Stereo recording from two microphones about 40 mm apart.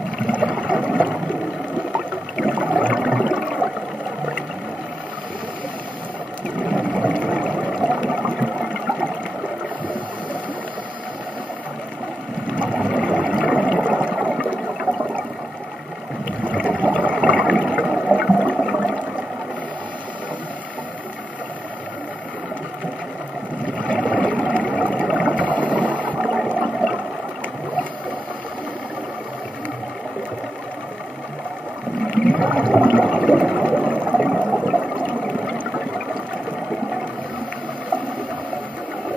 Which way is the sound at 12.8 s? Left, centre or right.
Right.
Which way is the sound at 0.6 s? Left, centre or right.
Right.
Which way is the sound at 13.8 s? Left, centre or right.
Right.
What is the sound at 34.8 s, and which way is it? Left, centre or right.
Toilet flush, right.